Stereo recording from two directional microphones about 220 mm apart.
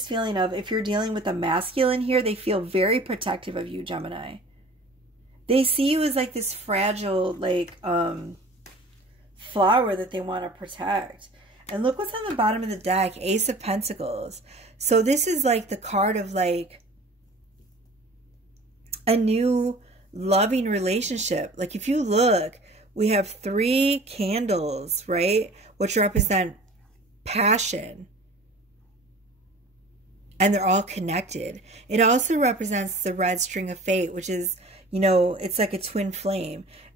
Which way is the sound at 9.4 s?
20° right (ahead or behind).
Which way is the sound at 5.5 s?
25° right (ahead or behind).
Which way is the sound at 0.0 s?
20° right (ahead or behind).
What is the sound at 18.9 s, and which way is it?
A woman's voice, 25° right (ahead or behind).